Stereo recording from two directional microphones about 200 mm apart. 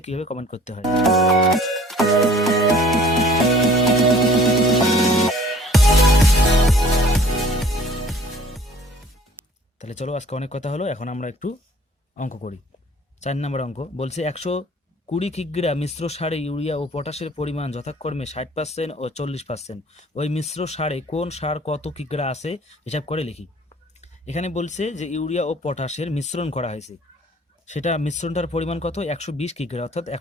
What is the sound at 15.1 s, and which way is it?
Speech, 35° left (ahead or behind).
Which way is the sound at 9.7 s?
35° left (ahead or behind).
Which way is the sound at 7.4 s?
Centre (ahead or behind).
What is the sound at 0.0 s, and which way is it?
Speech, 35° left (ahead or behind).